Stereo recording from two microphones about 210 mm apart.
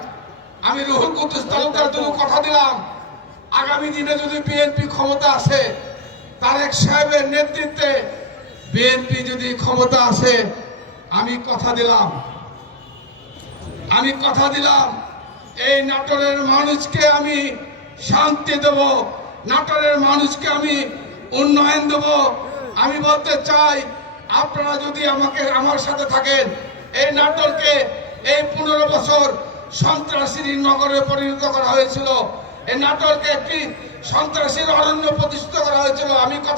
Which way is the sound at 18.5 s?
55° right (ahead or behind).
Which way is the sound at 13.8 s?
55° right (ahead or behind).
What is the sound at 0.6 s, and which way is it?
A man's voice, 55° right (ahead or behind).